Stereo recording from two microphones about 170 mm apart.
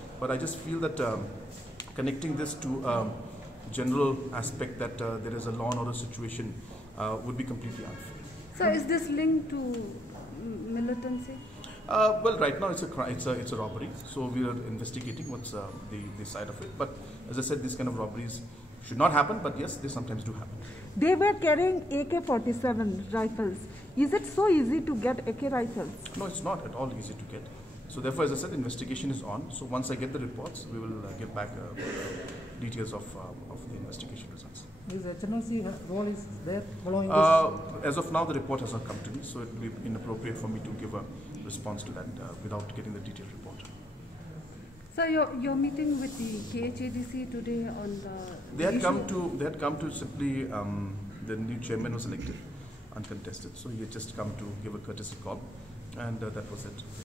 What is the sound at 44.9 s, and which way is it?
Speech, 75° left (ahead or behind).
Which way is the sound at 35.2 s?
25° left (ahead or behind).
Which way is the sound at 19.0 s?
10° left (ahead or behind).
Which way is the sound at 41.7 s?
5° left (ahead or behind).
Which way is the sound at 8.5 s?
75° left (ahead or behind).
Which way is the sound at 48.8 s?
5° left (ahead or behind).